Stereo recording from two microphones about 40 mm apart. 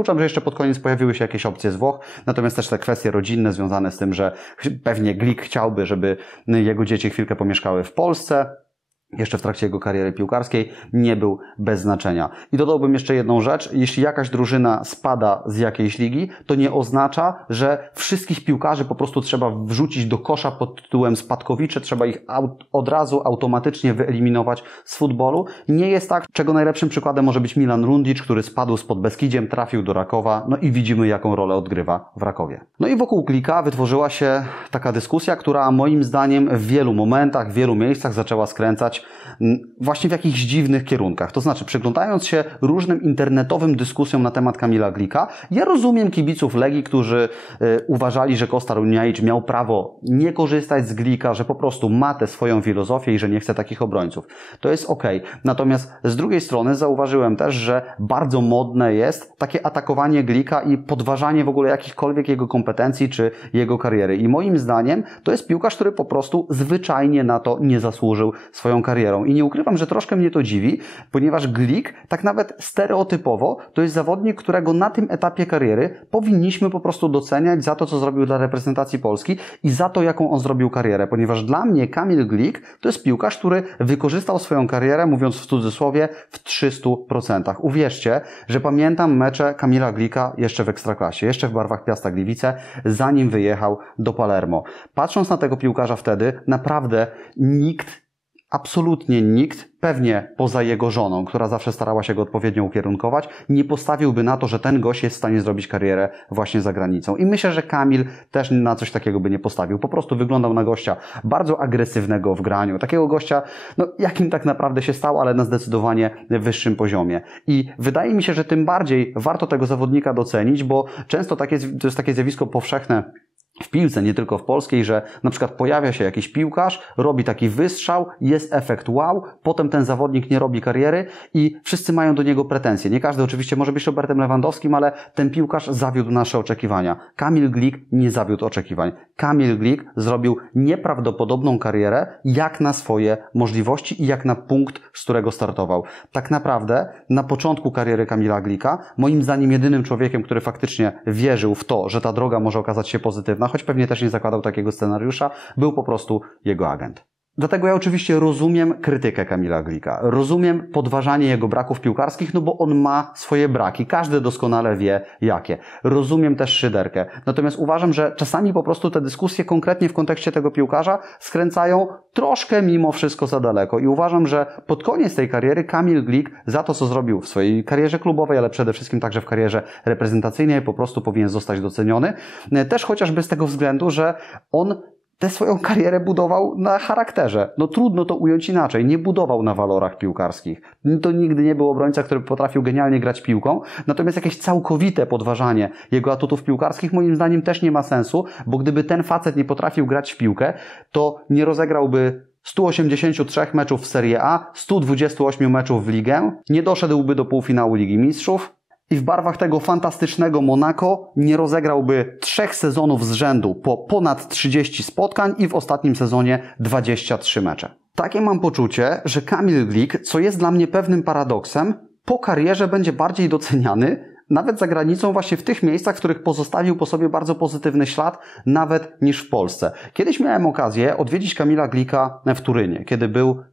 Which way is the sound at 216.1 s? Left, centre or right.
Right.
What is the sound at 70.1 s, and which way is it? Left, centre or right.
Speech, right.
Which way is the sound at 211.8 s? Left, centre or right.
Right.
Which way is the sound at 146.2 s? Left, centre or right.
Right.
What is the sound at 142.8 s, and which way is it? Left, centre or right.
Speech, right.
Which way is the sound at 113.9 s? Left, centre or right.
Right.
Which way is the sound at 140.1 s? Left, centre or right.
Right.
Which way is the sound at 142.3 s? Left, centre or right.
Right.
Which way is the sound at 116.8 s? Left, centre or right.
Right.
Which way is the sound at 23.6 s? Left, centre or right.
Right.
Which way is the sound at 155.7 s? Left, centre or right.
Centre.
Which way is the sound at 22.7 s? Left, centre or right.
Centre.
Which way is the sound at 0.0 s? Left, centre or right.
Right.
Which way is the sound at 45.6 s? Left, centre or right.
Right.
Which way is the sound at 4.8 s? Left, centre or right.
Right.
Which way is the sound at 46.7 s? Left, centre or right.
Right.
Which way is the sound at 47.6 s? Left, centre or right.
Right.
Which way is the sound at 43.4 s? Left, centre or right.
Right.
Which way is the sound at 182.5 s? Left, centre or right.
Right.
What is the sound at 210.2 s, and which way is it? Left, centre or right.
Speech, right.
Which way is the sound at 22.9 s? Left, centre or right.
Right.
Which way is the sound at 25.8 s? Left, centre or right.
Right.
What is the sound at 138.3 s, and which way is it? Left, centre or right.
Speech, right.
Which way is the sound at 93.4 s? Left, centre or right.
Right.